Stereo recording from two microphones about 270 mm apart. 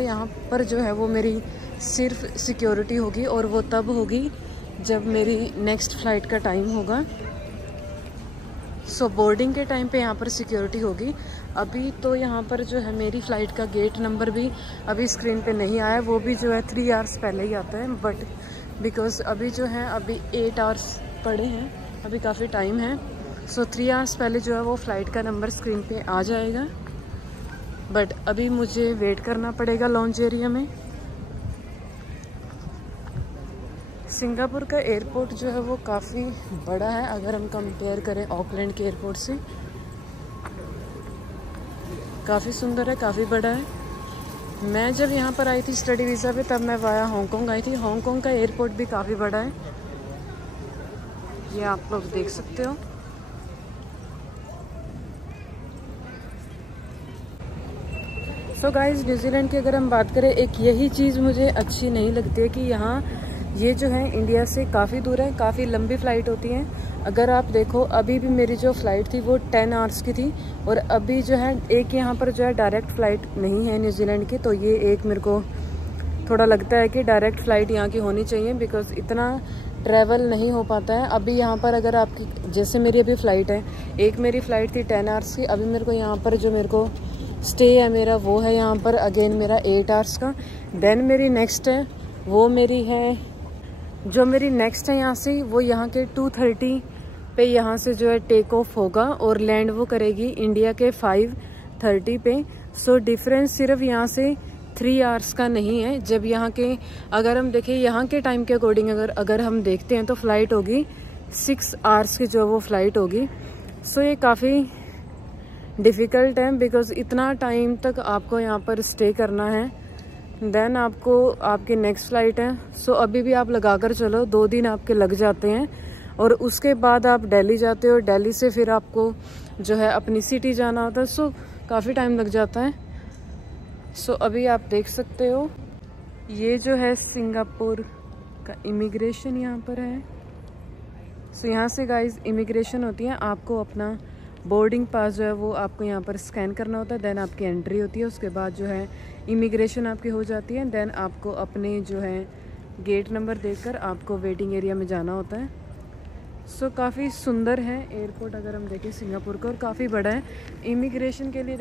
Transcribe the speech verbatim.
यहाँ पर जो है वो मेरी सिर्फ सिक्योरिटी होगी और वो तब होगी जब मेरी नेक्स्ट फ़्लाइट का टाइम होगा। सो बोर्डिंग के टाइम पे यहाँ पर सिक्योरिटी होगी। अभी तो यहाँ पर जो है मेरी फ़्लाइट का गेट नंबर भी अभी स्क्रीन पे नहीं आया, वो भी जो है थ्री आवर्स पहले ही आता है। बट बिकॉज़ अभी जो है अभी एट आवर्स पड़े हैं, अभी काफ़ी टाइम है। सो थ्री आवर्स पहले जो है वो फ़्लाइट का नंबर स्क्रीन पे आ जाएगा। बट अभी मुझे वेट करना पड़ेगा लॉन्च एरिया में। सिंगापुर का एयरपोर्ट जो है वो काफ़ी बड़ा है अगर हम कंपेयर करें ऑकलैंड के एयरपोर्ट से। काफ़ी सुंदर है, काफ़ी बड़ा है। मैं जब यहाँ पर आई थी स्टडी वीज़ा पे तब मैं वाया हांगकांग आई थी। हांगकांग का एयरपोर्ट भी काफ़ी बड़ा है, ये आप लोग देख सकते हो। सो गाइस, न्यूजीलैंड की अगर हम बात करें, एक यही चीज़ मुझे अच्छी नहीं लगती है कि यहाँ ये जो है इंडिया से काफ़ी दूर है, काफ़ी लंबी फ़्लाइट होती हैं। अगर आप देखो अभी भी मेरी जो फ़्लाइट थी वो टेन आवर्स की थी और अभी जो है एक यहाँ पर जो है डायरेक्ट फ़्लाइट नहीं है न्यूजीलैंड की। तो ये एक मेरे को थोड़ा लगता है कि डायरेक्ट फ़्लाइट यहाँ की होनी चाहिए, बिकॉज़ इतना ट्रैवल नहीं हो पाता है। अभी यहाँ पर अगर आपकी जैसे मेरी अभी फ़्लाइट है, एक मेरी फ़्लाइट थी टेन आवर्स की, अभी मेरे को यहाँ पर जो मेरे को स्टे है मेरा वो है यहाँ पर अगेन मेरा एट आवर्स का। देन मेरी नेक्स्ट है वो मेरी है जो मेरी नेक्स्ट है यहाँ से वो यहाँ के टू थर्टी पे यहाँ से जो है टेक ऑफ होगा और लैंड वो करेगी इंडिया के फाइव थर्टी पे। सो डिफरेंस सिर्फ यहाँ से थ्री आवर्स का नहीं है। जब यहाँ के अगर हम देखें यहाँ के टाइम के अकॉर्डिंग अगर अगर हम देखते हैं तो फ़्लाइट होगी सिक्स आवर्स की जो वो फ़्लाइट होगी। सो ये काफ़ी डिफ़िकल्ट है बिकॉज़ इतना टाइम तक आपको यहाँ पर स्टे करना है। देन आपको आपकी नेक्स्ट फ़्लाइट है। सो अभी भी आप लगा कर चलो दो दिन आपके लग जाते हैं और उसके बाद आप दिल्ली जाते हो। दिल्ली से फिर आपको जो है अपनी सिटी जाना होता है। सो काफ़ी टाइम लग जाता है। सो अभी आप देख सकते हो ये जो है सिंगापुर का इमिग्रेशन यहाँ पर है। सो यहाँ से गाइस इमिग्रेशन होती है, आपको अपना बोर्डिंग पास जो है वो आपको यहाँ पर स्कैन करना होता है। देन आपकी एंट्री होती है, उसके बाद जो है इमिग्रेशन आपकी हो जाती है। देन आपको अपने जो है गेट नंबर देखकर आपको वेटिंग एरिया में जाना होता है। सो काफ़ी सुंदर है एयरपोर्ट अगर हम देखें सिंगापुर का और काफ़ी बड़ा है इमिग्रेशन के लिए।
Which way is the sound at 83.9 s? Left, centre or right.
Centre.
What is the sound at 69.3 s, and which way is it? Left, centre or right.
Speech, centre.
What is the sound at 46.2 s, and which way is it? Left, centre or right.
A woman's voice, centre.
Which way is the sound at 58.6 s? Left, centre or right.
Centre.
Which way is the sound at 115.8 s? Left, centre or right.
Centre.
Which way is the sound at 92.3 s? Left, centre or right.
Left.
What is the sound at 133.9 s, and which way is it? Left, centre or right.
Speech, centre.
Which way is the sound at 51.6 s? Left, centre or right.
Centre.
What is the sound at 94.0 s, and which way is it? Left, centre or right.
A woman's voice, centre.